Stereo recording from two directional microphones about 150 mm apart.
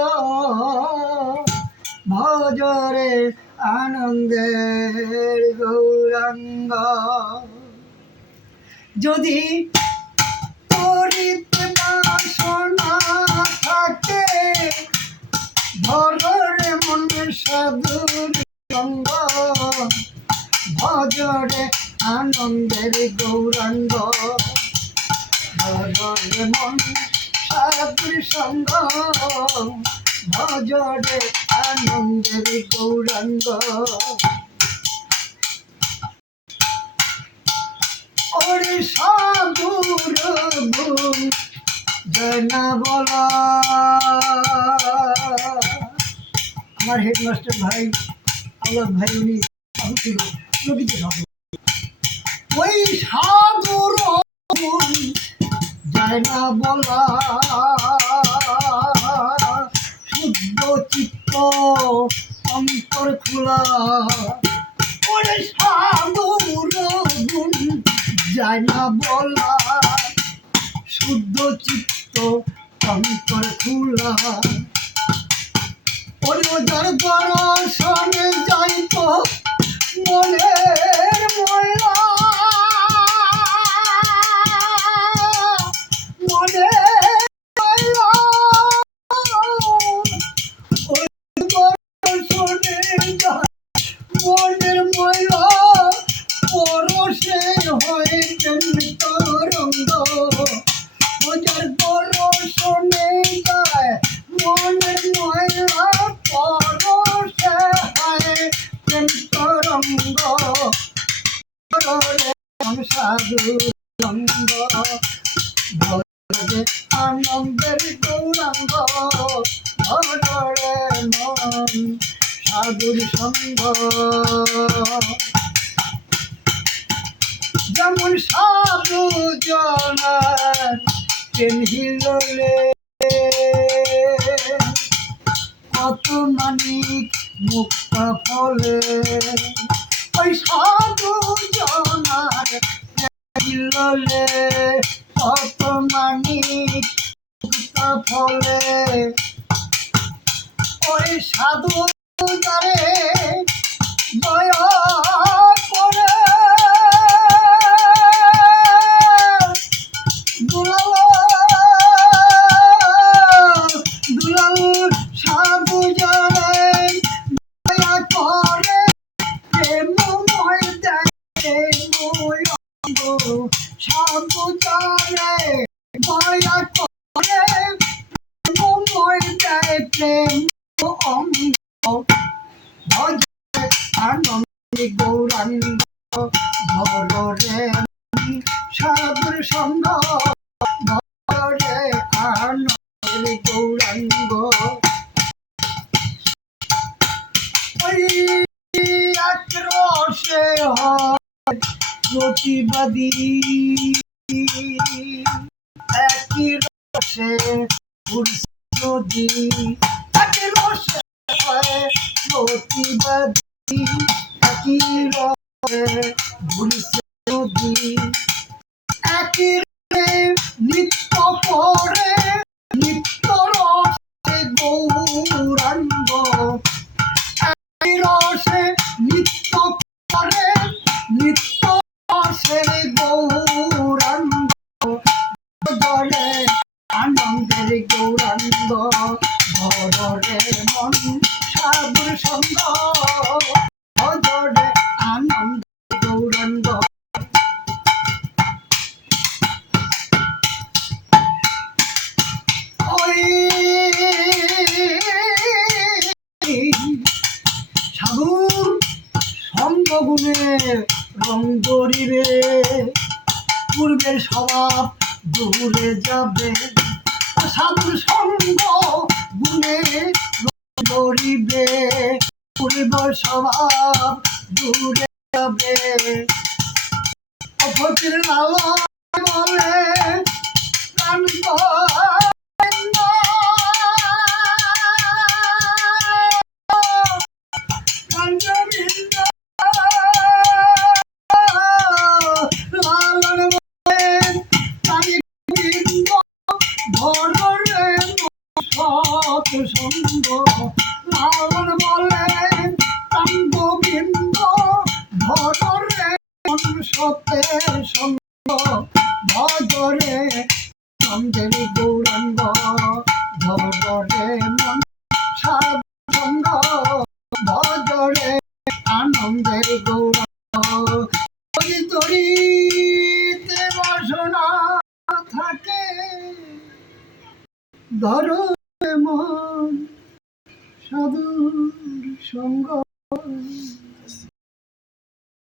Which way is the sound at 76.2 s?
15° right (ahead or behind).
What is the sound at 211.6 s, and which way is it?
Music, 15° right (ahead or behind).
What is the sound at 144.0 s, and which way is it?
Music, 15° right (ahead or behind).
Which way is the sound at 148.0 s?
20° right (ahead or behind).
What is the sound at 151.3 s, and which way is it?
A child's voice, 20° right (ahead or behind).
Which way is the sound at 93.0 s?
20° right (ahead or behind).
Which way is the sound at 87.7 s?
20° right (ahead or behind).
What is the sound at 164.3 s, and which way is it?
Music, 20° right (ahead or behind).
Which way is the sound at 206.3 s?
10° right (ahead or behind).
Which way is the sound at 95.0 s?
20° right (ahead or behind).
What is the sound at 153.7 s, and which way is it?
Music, 20° right (ahead or behind).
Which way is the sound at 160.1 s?
20° right (ahead or behind).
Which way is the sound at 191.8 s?
20° right (ahead or behind).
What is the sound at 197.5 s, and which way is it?
Music, 20° right (ahead or behind).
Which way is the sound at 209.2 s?
25° right (ahead or behind).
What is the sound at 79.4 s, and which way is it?
Music, 15° right (ahead or behind).